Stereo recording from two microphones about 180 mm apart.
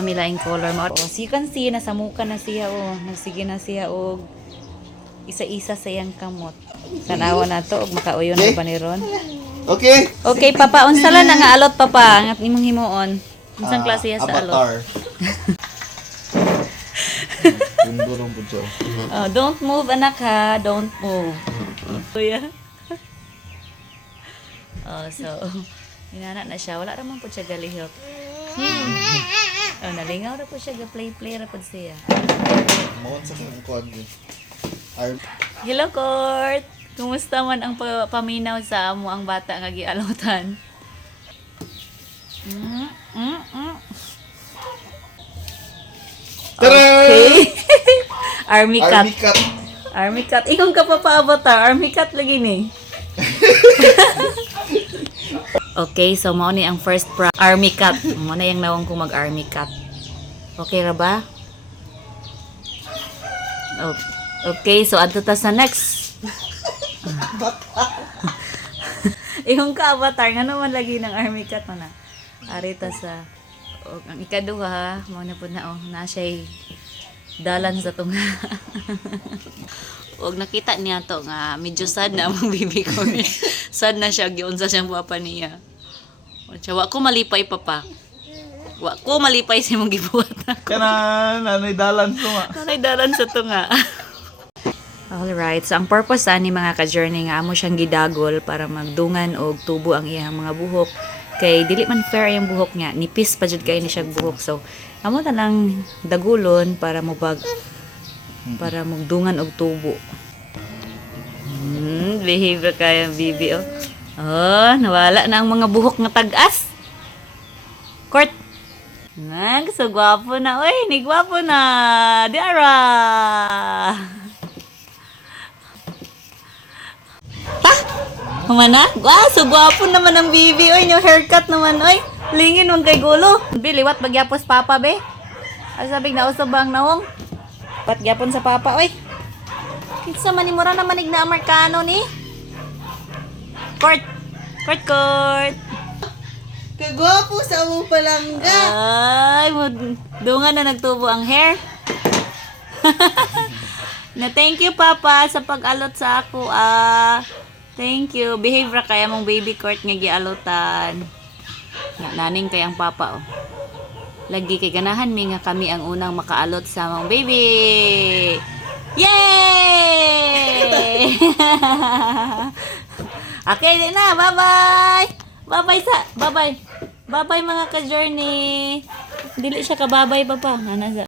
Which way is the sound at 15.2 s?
15° left (ahead or behind).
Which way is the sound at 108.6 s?
Centre (ahead or behind).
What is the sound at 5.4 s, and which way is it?
A woman's voice, 5° left (ahead or behind).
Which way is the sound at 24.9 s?
5° left (ahead or behind).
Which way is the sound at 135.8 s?
15° right (ahead or behind).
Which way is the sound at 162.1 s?
20° right (ahead or behind).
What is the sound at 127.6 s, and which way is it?
Dog, 25° right (ahead or behind).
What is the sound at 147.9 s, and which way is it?
Speech, 45° right (ahead or behind).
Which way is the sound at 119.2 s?
15° right (ahead or behind).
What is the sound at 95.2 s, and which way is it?
Speech, 5° left (ahead or behind).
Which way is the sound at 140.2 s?
25° right (ahead or behind).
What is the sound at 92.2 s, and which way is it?
Speech, 5° right (ahead or behind).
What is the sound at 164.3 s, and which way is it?
A woman's voice, 20° right (ahead or behind).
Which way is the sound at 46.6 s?
70° right (ahead or behind).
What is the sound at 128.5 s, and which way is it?
A woman's voice, 30° right (ahead or behind).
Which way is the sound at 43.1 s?
10° right (ahead or behind).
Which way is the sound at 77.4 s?
10° right (ahead or behind).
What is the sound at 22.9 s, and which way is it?
Speech, 5° left (ahead or behind).